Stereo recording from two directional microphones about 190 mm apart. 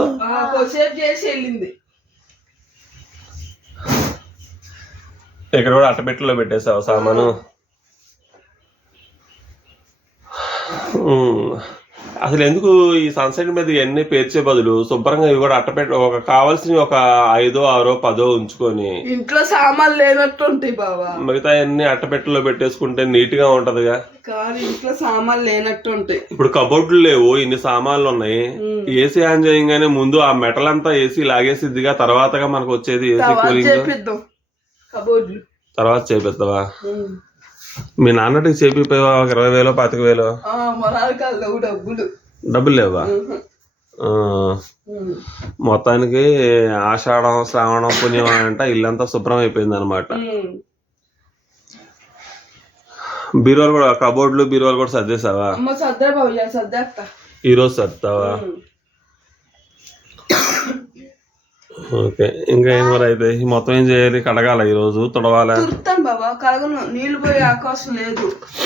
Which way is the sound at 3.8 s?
Centre (ahead or behind).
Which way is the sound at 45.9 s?
5° left (ahead or behind).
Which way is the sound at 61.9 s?
Centre (ahead or behind).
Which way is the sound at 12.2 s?
5° right (ahead or behind).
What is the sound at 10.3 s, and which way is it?
Gasp, centre (ahead or behind).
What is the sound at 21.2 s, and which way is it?
Speech, centre (ahead or behind).